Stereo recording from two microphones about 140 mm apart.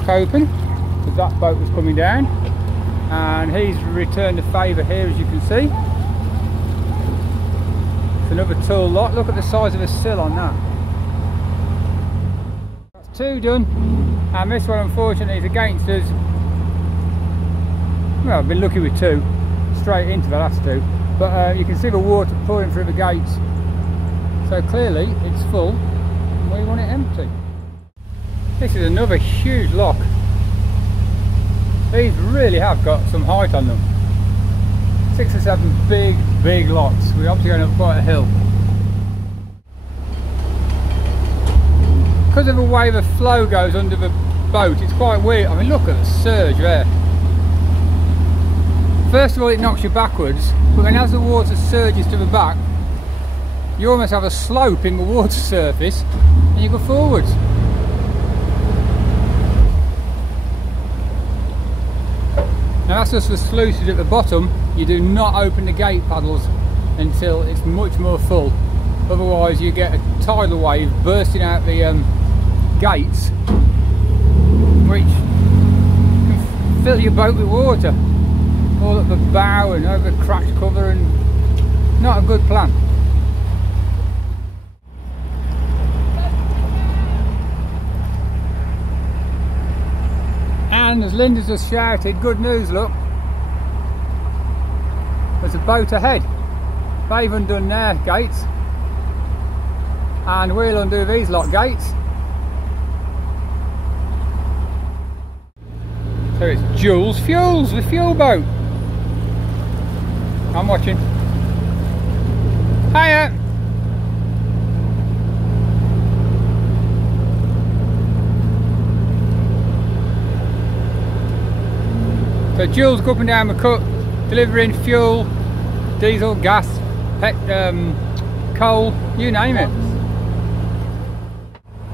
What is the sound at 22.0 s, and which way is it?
Speech, 20° left (ahead or behind).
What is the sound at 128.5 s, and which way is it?
Speech, 10° left (ahead or behind).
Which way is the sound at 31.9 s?
15° left (ahead or behind).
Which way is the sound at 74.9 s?
10° right (ahead or behind).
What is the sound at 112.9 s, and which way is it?
Speech, centre (ahead or behind).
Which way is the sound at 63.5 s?
5° right (ahead or behind).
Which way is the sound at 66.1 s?
30° right (ahead or behind).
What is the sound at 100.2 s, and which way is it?
Speech, 25° left (ahead or behind).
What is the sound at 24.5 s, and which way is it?
Speech, 30° left (ahead or behind).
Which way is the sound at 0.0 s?
Centre (ahead or behind).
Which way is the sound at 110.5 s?
5° left (ahead or behind).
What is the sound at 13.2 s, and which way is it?
Speech, 30° left (ahead or behind).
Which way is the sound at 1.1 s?
20° left (ahead or behind).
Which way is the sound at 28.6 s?
10° left (ahead or behind).